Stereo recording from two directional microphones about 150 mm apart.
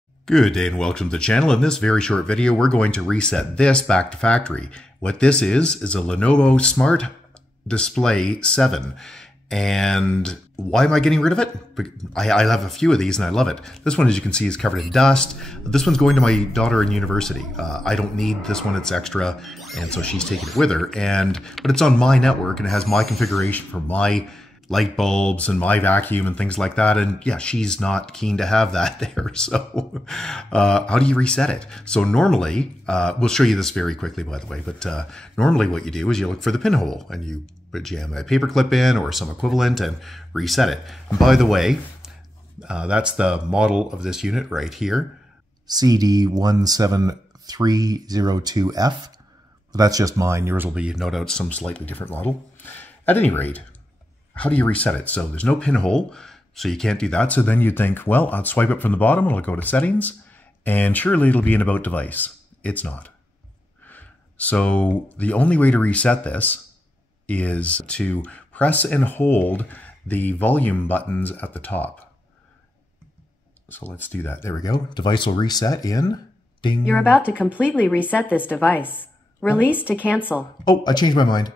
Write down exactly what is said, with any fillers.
Good day and welcome to the channel. In this very short video, we're going to reset this back to factory. What this is, is a Lenovo Smart Display seven. And why am I getting rid of it? I, I have a few of these and I love it. This one, as you can see, is covered in dust. This one's going to my daughter in university. Uh, I don't need this one, it's extra, and so she's taking it with her. And but it's on my network and it has my configuration for my light bulbs and my vacuum and things like that. And yeah, she's not keen to have that there. So uh, how do you reset it? So normally, uh, we'll show you this very quickly, by the way, but uh, normally what you do is you look for the pinhole and you jam a paper clip in or some equivalent and reset it. And by the way, uh, that's the model of this unit right here, C D one seven three zero two F. That's just mine. Yours will be no doubt some slightly different model. At any rate, how do you reset it? So there's no pinhole, so you can't do that. So then you'd think, well, I'll swipe up from the bottom and I'll go to settings, and surely it'll be in about device. It's not. So the only way to reset this is to press and hold the volume buttons at the top. So let's do that. There we go. Device will reset in ding. You're about to completely reset this device. Release oh. to cancel. Oh, I changed my mind.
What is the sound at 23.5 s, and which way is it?
Speech, 10° left (ahead or behind).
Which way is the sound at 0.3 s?
5° left (ahead or behind).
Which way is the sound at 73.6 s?
10° left (ahead or behind).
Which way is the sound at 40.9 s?
Centre (ahead or behind).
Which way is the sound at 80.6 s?
30° left (ahead or behind).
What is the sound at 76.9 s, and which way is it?
Speech, 10° left (ahead or behind).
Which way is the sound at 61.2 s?
10° left (ahead or behind).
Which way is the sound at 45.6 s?
25° right (ahead or behind).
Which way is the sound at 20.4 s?
Centre (ahead or behind).